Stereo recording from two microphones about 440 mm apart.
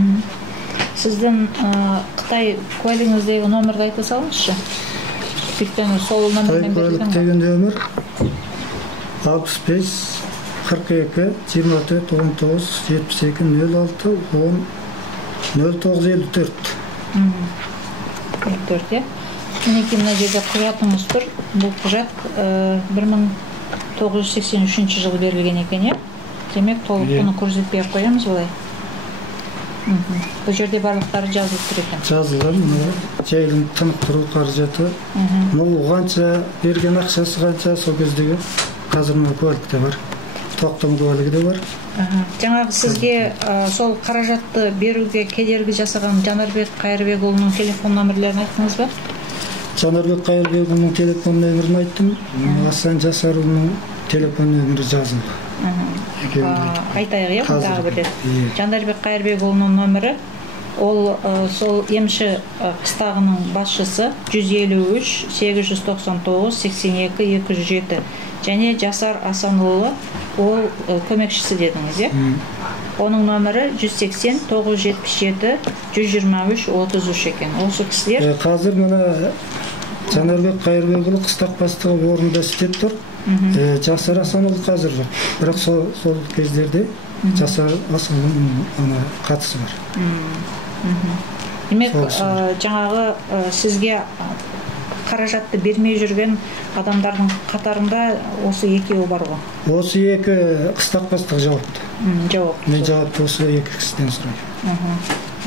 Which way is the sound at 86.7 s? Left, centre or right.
Left.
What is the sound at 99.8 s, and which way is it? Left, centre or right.
Speech, left.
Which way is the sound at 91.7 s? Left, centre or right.
Centre.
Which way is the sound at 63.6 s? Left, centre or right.
Centre.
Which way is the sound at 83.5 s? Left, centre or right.
Left.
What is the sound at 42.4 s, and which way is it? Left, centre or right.
Speech, centre.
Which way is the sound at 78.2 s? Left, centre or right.
Left.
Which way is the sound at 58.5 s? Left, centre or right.
Centre.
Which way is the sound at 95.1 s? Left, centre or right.
Centre.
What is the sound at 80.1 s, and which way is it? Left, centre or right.
Speech, left.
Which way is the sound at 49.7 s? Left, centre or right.
Left.